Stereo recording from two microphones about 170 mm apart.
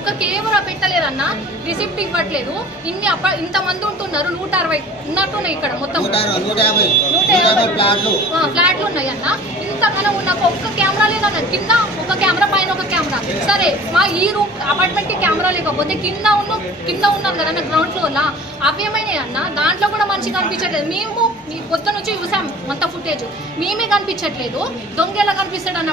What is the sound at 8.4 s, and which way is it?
A woman's voice, 5° right (ahead or behind).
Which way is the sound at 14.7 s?
10° right (ahead or behind).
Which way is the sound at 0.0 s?
5° right (ahead or behind).